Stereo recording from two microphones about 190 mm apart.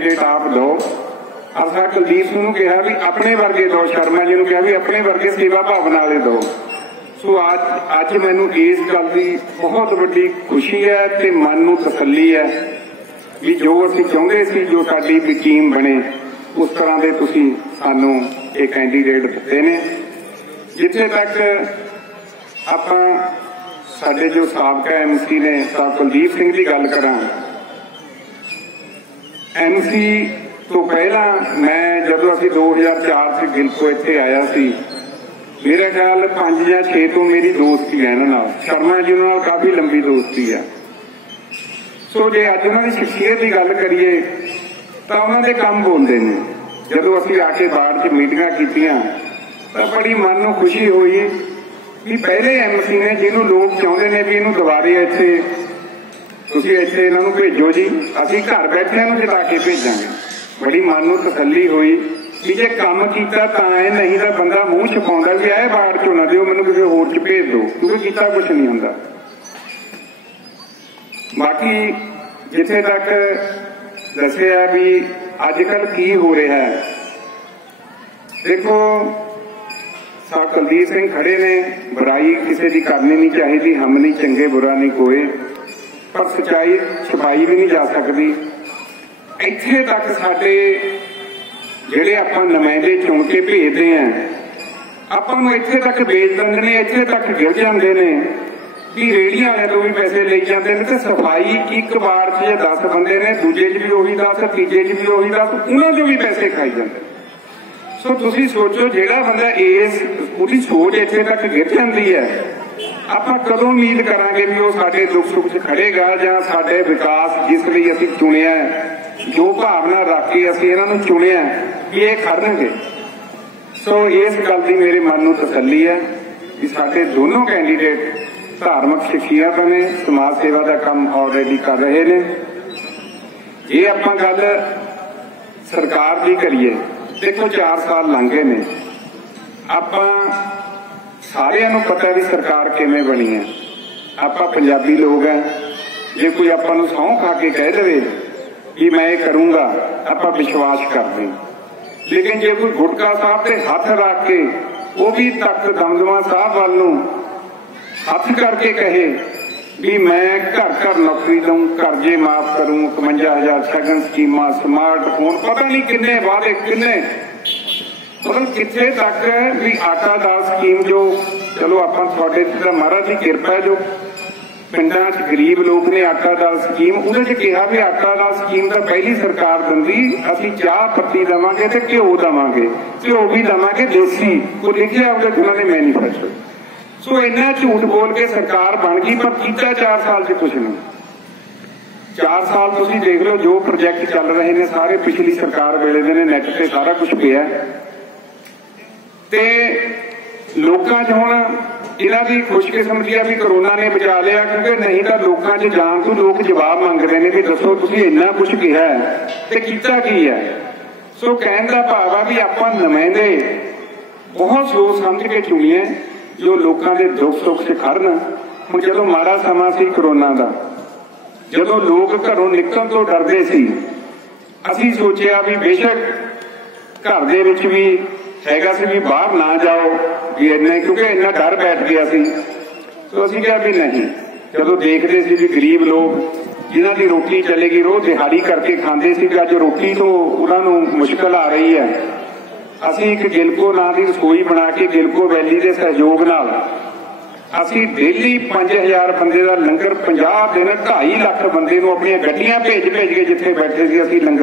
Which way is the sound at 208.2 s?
40° right (ahead or behind).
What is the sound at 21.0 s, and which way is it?
A man's voice, 40° right (ahead or behind).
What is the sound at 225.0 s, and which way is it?
A man's voice, 40° right (ahead or behind).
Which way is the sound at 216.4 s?
35° right (ahead or behind).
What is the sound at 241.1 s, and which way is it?
A man's voice, 40° right (ahead or behind).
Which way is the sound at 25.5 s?
30° right (ahead or behind).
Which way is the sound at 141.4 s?
40° right (ahead or behind).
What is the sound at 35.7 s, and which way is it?
A man's voice, 45° right (ahead or behind).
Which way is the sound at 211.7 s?
40° right (ahead or behind).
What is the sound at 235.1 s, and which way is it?
A man's voice, 40° right (ahead or behind).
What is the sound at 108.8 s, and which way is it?
A man's voice, 50° right (ahead or behind).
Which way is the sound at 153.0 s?
40° right (ahead or behind).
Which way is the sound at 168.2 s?
35° right (ahead or behind).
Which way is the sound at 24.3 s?
40° right (ahead or behind).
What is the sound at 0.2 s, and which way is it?
A man's voice, 40° right (ahead or behind).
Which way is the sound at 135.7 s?
45° right (ahead or behind).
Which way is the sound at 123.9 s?
40° right (ahead or behind).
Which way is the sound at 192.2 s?
40° right (ahead or behind).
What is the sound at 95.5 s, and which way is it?
A man's voice, 35° right (ahead or behind).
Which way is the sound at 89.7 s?
35° right (ahead or behind).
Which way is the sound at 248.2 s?
40° right (ahead or behind).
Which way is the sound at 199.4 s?
35° right (ahead or behind).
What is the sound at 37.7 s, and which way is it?
A man's voice, 40° right (ahead or behind).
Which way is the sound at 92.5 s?
40° right (ahead or behind).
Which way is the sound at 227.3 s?
40° right (ahead or behind).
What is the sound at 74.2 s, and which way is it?
A man's voice, 40° right (ahead or behind).